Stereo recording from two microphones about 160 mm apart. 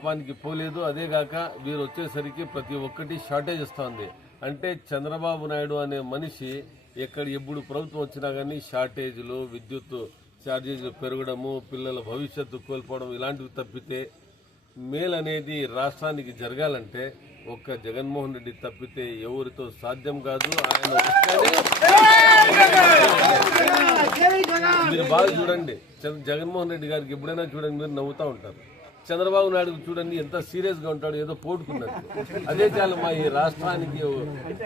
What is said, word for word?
వానికి పోలేదు. అదేగాక వీరు వచ్చేసరికి ప్రతి ఒక్కటి షార్టేజ్ వస్తుంది. అంటే చంద్రబాబు నాయుడు అనే మనిషి ఎక్కడ ఎప్పుడు ప్రభుత్వం వచ్చినా కానీ షార్టేజ్లు, విద్యుత్ ఛార్జీలు పెరగడము, పిల్లల భవిష్యత్తు కోల్పోవడం ఇలాంటివి తప్పితే మేలు అనేది రాష్ట్రానికి జరగాలంటే ఒక్క జగన్మోహన్ రెడ్డి తప్పితే ఎవరితో సాధ్యం కాదు. ఆయన మీరు బాగా చూడండి, జగన్మోహన్ రెడ్డి గారికి ఎప్పుడైనా చూడండి మీరు నవ్వుతూ ఉంటారు. చంద్రబాబు నాయుడు చూడండి ఎంత సీరియస్ గా ఉంటాడు, ఏదో పోటుకున్నట్టు. అదే చాలా మా ఈ రాష్ట్రానికి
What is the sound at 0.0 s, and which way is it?
A man's voice, 25° left (ahead or behind).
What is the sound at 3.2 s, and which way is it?
A man's voice, 30° left (ahead or behind).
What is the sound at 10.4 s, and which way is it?
A man's voice, 25° left (ahead or behind).